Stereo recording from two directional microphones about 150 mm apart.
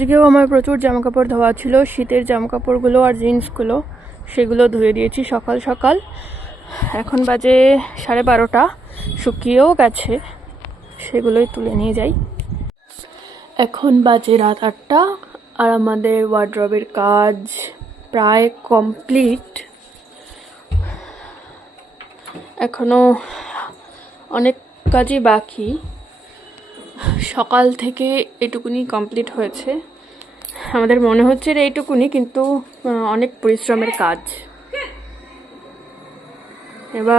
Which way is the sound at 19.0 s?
5° right (ahead or behind).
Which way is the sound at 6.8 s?
15° left (ahead or behind).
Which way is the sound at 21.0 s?
Centre (ahead or behind).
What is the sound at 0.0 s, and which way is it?
Speech, 10° right (ahead or behind).